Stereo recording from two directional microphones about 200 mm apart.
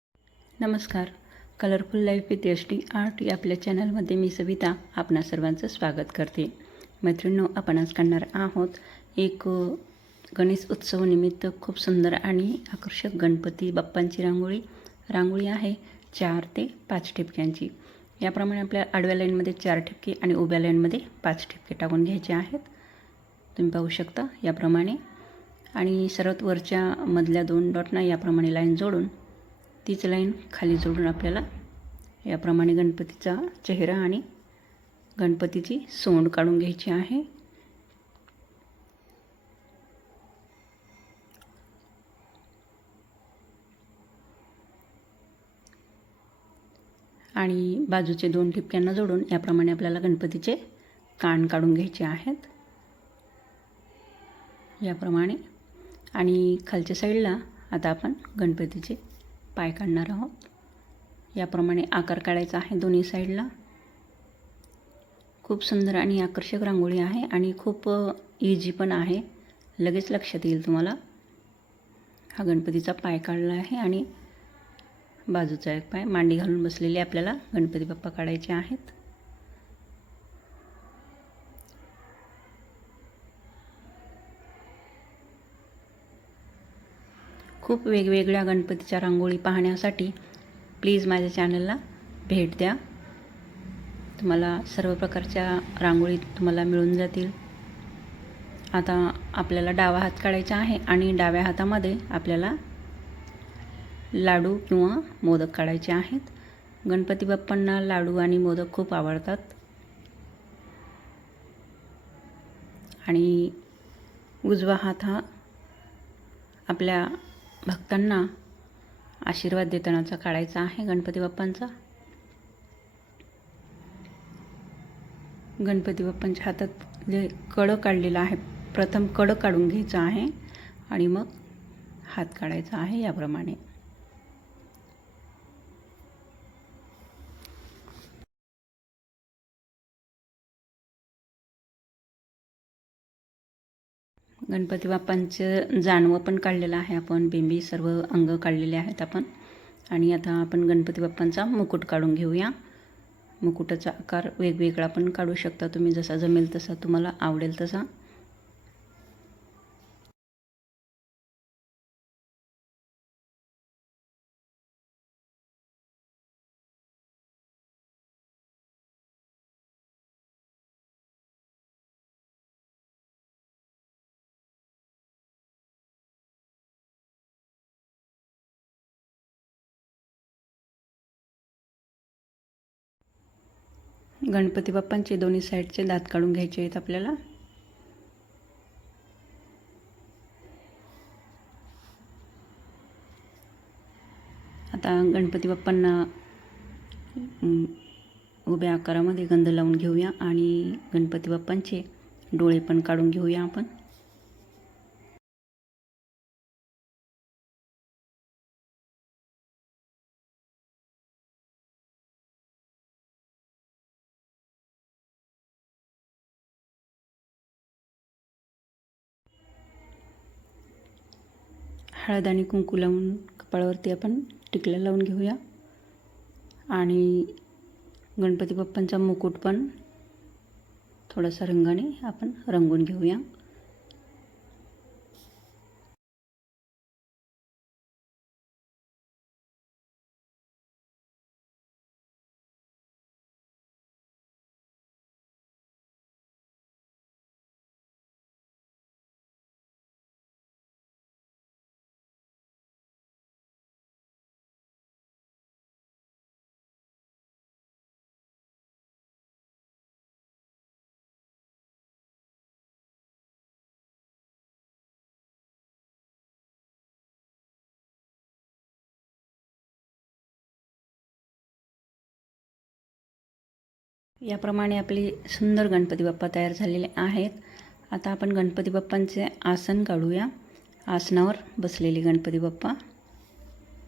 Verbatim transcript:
नमस्कार. Colourful life with H D art या आपल्या चॅनलमध्ये मी सविता आपणा सर्वांचं स्वागत करते. मैत्रिणींनो, आपण आज काढणार आहोत एक गणेश उत्सवानिमित्त खूप सुंदर आणि आकर्षक गणपती बाप्पांची रांगोळी. रांगोळी आहे चार ते पाच ठिपक्यांची. याप्रमाणे आपल्या आडव्या लाईनमध्ये चार ठिपके आणि उभ्या लाईनमध्ये पाच ठिपके टाकून घ्यायचे आहेत. तुम्ही पाहू शकता याप्रमाणे. आणि सर्वात वरच्या मधल्या दोन डॉटना याप्रमाणे लाईन जोडून तीच लाईन खाली जोडून आपल्याला याप्रमाणे गणपतीचा चेहरा आणि गणपतीची सोंड काढून घ्यायची आहे. आणि बाजूचे दोन ठिपक्यांना जोडून याप्रमाणे आपल्याला गणपतीचे कान काढून घ्यायचे आहेत याप्रमाणे. आणि खालच्या साईडला आता आपण गणपतीचे पाय काढणार आहोत. याप्रमाणे आकार काढायचा आहे दोन्ही साईडला. खूप सुंदर आणि आकर्षक रांगोळी आहे आणि खूप इझी पण आहे. लगेच लक्षात येईल तुम्हाला. हा गणपतीचा पाय काढला आहे आणि बाजूचा एक पाय मांडी घालून बसलेले आपल्याला गणपती बाप्पा काढायचे आहेत. खूप वेगवेगळ्या गणपतीच्या रांगोळी पाहण्यासाठी प्लीज माझ्या चॅनलला भेट द्या. तुम्हाला सर्व प्रकारच्या रांगोळी तुम्हाला मिळून जातील. आता आपल्याला डावा हात काढायचा आहे आणि डाव्या हातामध्ये आपल्याला लाडू किंवा मोदक काढायचे आहेत. गणपती बाप्पांना लाडू आणि मोदक खूप आवडतात. आणि उजवा हात हा आपल्या भक्तांना आशीर्वाद देतानाचा काढायचा आहे गणपती बाप्पांचा. गणपती बाप्पांच्या हातात जे कडं काढलेलं आहे, प्रथम कडं काढून घ्यायचं आहे आणि मग हात काढायचा आहे याप्रमाणे. गणपती बाप्पांचं जानवं पण काढलेलं आहे आपण, बिंबी सर्व अंग काढलेले आहेत आपण. आणि आता आपण गणपती बाप्पांचा मुकुट काढून घेऊया. मुकुटाचा आकार वेगवेगळा पण काढू शकता तुम्ही, जसा जमेल तसा, तुम्हाला आवडेल तसा. गणपती बाप्पांचे दोन्ही साईडचे दात काढून घ्यायचे आहेत आपल्याला. आता गणपती बाप्पांना उभ्या आकारामध्ये गंध लावून घेऊया आणि गणपती बाप्पांचे डोळे पण काढून घेऊया आपण. हळद आणि कुंकू लावून कपाळावरती आपण टिकल्या लावून घेऊया. आणि गणपती बाप्पांचा मुकुट पण थोडासा रंगाने आपण रंगवून घेऊया. याप्रमाणे आपले सुंदर गणपती बाप्पा तयार झालेले आहेत. आता आपण गणपती बाप्पांचे आसन काढूया. आसनावर बसलेले गणपती बाप्पा.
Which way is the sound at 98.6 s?
Centre (ahead or behind).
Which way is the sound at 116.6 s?
5° right (ahead or behind).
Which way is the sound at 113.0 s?
5° right (ahead or behind).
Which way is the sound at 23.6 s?
Centre (ahead or behind).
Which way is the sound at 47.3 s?
Centre (ahead or behind).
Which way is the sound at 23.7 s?
Centre (ahead or behind).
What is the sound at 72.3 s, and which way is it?
A woman's voice, centre (ahead or behind).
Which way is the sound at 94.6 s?
Centre (ahead or behind).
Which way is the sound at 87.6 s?
Centre (ahead or behind).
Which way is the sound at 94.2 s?
Centre (ahead or behind).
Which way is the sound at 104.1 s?
5° right (ahead or behind).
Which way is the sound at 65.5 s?
Centre (ahead or behind).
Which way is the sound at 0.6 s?
5° right (ahead or behind).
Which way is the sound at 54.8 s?
Centre (ahead or behind).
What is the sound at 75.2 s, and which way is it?
A woman's voice, centre (ahead or behind).